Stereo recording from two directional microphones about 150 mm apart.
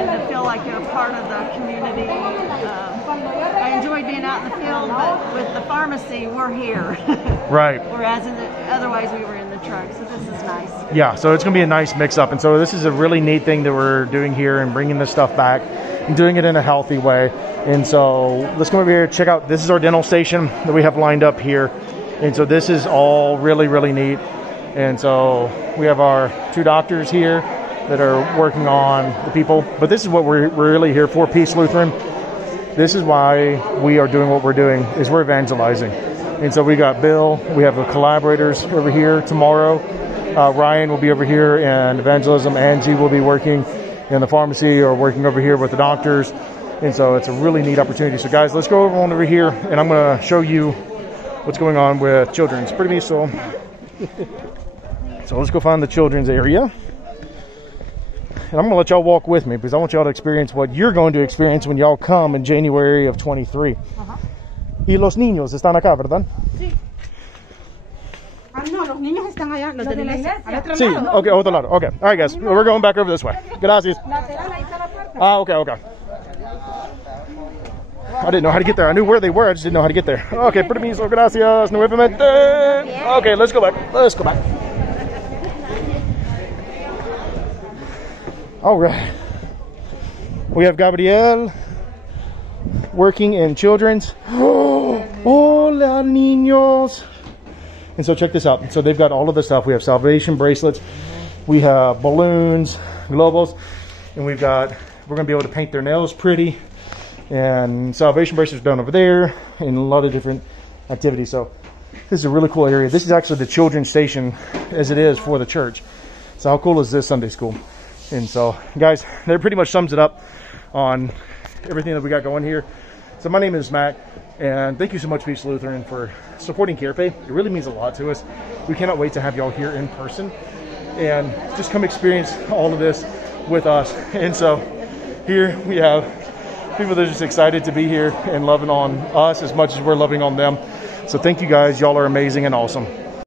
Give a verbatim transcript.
I feel like you're a part of the community. Uh, I enjoy being out in the field, but with the pharmacy, we're here. Right. Whereas in the, otherwise we were in the truck, so this is nice. Yeah, so it's going to be a nice mix-up, and so this is a really neat thing that we're doing here and bringing this stuff back and doing it in a healthy way. And so let's come over here and check out, this is our dental station that we have lined up here. And so this is all really, really neat. And so we have our two doctors here that are working on the people. But this is what we're, we're really here for, Peace Lutheran. This is why we are doing what we're doing, is we're evangelizing. And so we got Bill, we have the collaborators over here tomorrow. Uh, Ryan will be over here in evangelism. Angie will be working in the pharmacy or working over here with the doctors. And so it's a really neat opportunity. So guys, let's go over on over here and I'm going to show you what's going on with children's. Pretty neat. So, so let's go find the children's area. And I'm going to let y'all walk with me because I want y'all to experience what you're going to experience when y'all come in January of twenty-three. Uh-huh. Y los niños están acá, ¿verdad? Sí. Ah, no, los niños están allá, los de la iglesia. Sí, okay, otro lado. Okay. All right, guys. We're going back over this way. Gracias. Ah, okay, okay. I didn't know how to get there. I knew where they were. I just didn't know how to get there. Okay, permiso, gracias. Nuevamente. Okay, let's go back. Let's go back. All right. We have Gabriel working in children's. Hola, niños. And so check this out. So they've got all of the stuff. We have salvation bracelets. We have balloons, globos. And we've got, we're going to be able to paint their nails pretty. And salvation bracelets done over there. And a lot of different activities. So this is a really cool area. This is actually the children's station as it is for the church. So how cool is this Sunday school? And so, guys, that pretty much sums it up on everything that we got going here. So my name is Mac, and thank you so much, Peace Lutheran, for supporting CarePay. It really means a lot to us. We cannot wait to have y'all here in person and just come experience all of this with us. And so here we have people that are just excited to be here and loving on us as much as we're loving on them. So thank you guys. Y'all are amazing and awesome.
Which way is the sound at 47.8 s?
25° left (ahead or behind).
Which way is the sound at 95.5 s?
40° left (ahead or behind).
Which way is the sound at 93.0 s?
30° left (ahead or behind).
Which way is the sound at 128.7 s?
10° left (ahead or behind).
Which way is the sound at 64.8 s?
30° left (ahead or behind).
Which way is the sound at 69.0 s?
20° left (ahead or behind).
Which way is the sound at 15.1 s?
20° left (ahead or behind).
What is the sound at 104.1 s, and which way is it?
Speech, 15° left (ahead or behind).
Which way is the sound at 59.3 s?
25° left (ahead or behind).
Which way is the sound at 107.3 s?
30° left (ahead or behind).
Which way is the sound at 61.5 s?
45° left (ahead or behind).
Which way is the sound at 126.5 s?
10° left (ahead or behind).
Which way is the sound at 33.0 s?
15° left (ahead or behind).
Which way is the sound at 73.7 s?
35° left (ahead or behind).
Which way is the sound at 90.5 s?
65° left (ahead or behind).